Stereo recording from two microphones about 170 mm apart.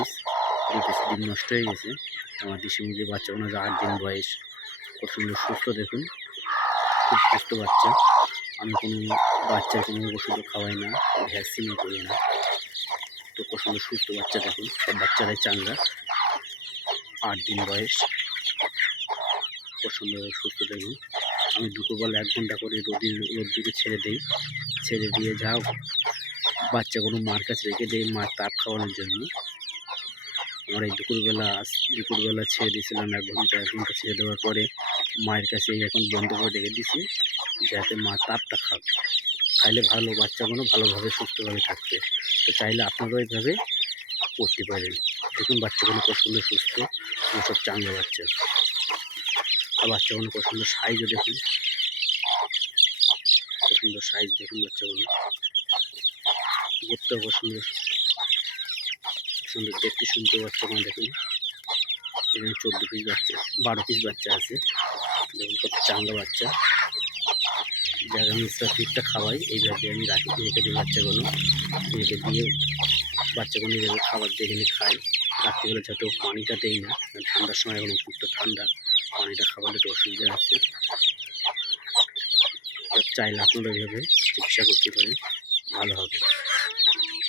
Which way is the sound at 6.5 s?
15° right (ahead or behind).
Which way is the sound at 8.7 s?
10° right (ahead or behind).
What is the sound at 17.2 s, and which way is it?
Speech, 10° left (ahead or behind).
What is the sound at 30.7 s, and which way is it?
Speech, 10° left (ahead or behind).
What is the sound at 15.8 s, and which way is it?
Chicken, 75° right (ahead or behind).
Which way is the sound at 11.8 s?
65° right (ahead or behind).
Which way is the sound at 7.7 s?
15° right (ahead or behind).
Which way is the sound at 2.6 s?
20° left (ahead or behind).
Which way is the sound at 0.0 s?
15° right (ahead or behind).